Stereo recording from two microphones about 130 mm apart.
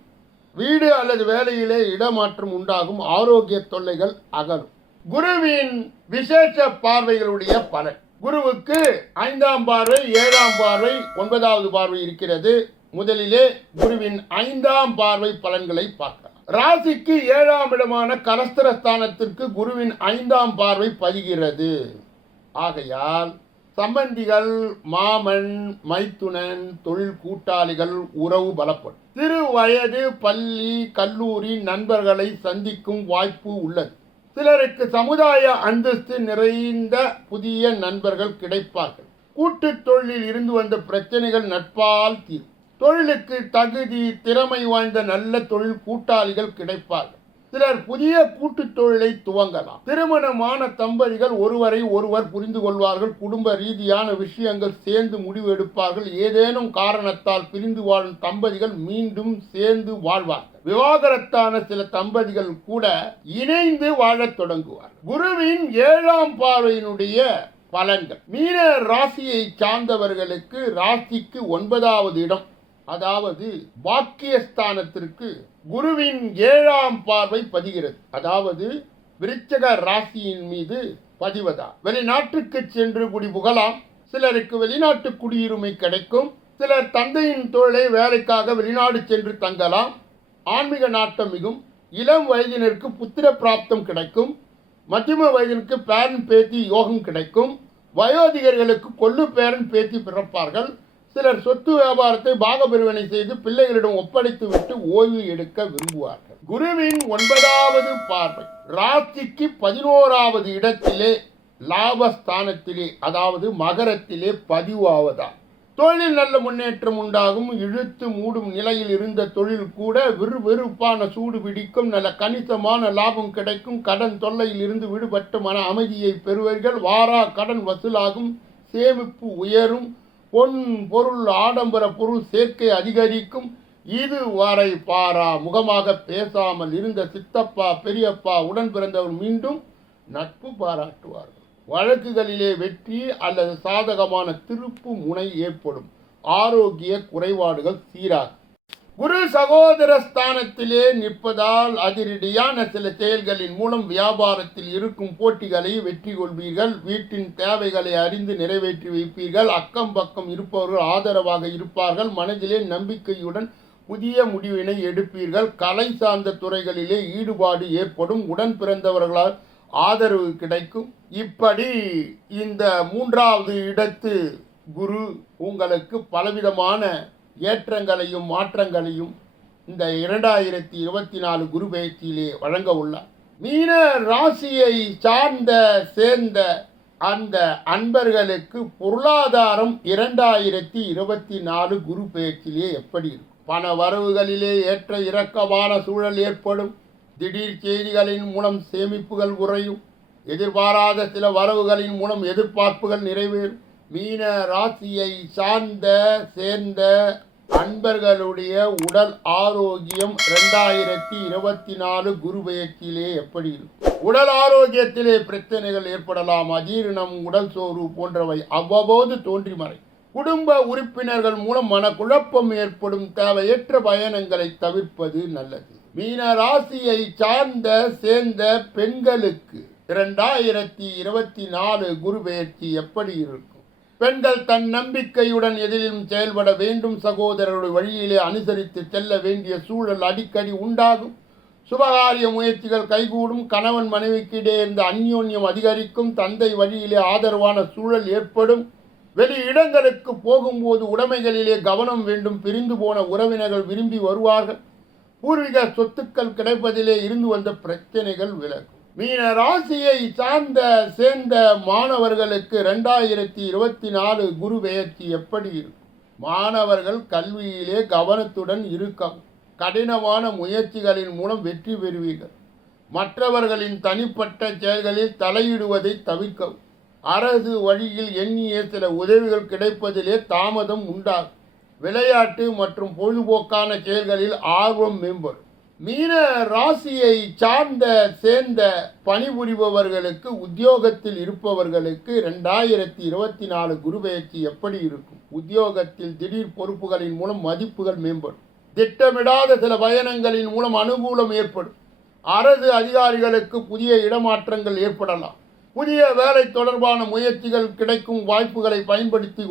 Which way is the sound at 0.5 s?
10° left (ahead or behind).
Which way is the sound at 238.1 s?
15° left (ahead or behind).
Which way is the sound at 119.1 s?
10° left (ahead or behind).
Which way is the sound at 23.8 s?
10° left (ahead or behind).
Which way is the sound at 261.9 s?
15° left (ahead or behind).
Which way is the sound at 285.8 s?
15° left (ahead or behind).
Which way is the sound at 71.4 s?
10° left (ahead or behind).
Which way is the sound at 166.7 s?
15° left (ahead or behind).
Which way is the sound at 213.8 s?
Centre (ahead or behind).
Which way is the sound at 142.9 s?
10° left (ahead or behind).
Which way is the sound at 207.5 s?
5° left (ahead or behind).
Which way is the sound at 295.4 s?
15° left (ahead or behind).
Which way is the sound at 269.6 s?
15° left (ahead or behind).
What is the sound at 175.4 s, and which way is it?
Speech, 15° left (ahead or behind).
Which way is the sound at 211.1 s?
15° left (ahead or behind).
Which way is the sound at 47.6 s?
10° left (ahead or behind).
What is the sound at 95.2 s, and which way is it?
A man's voice, 5° left (ahead or behind).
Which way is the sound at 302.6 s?
15° left (ahead or behind).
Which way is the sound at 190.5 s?
15° left (ahead or behind).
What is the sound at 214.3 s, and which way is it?
A man's voice, 15° left (ahead or behind).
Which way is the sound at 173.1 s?
15° left (ahead or behind).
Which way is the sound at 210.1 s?
Centre (ahead or behind).